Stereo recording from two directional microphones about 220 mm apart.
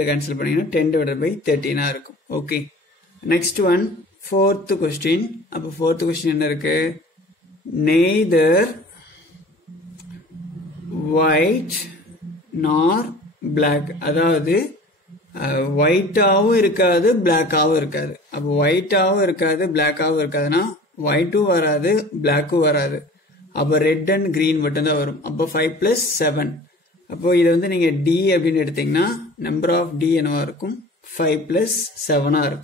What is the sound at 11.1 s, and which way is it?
Speech, 40° left (ahead or behind).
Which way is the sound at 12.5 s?
45° left (ahead or behind).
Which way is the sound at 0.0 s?
40° left (ahead or behind).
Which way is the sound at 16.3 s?
45° left (ahead or behind).